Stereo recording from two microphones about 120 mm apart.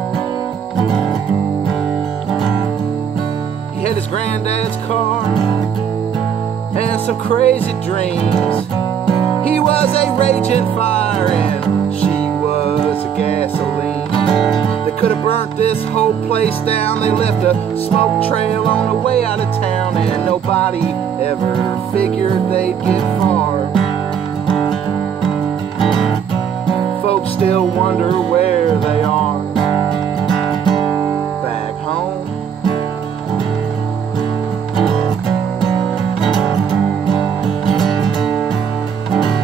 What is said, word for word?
He had his granddad's car and some crazy dreams. He was a raging fire and she was a gasoline. They could have burnt this whole place down. They left a smoke trail on the way out of town, and nobody ever figured they'd get far. Folks still wonder where they are. Back home.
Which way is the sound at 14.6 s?
55° left (ahead or behind).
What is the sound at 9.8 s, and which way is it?
Music, 65° left (ahead or behind).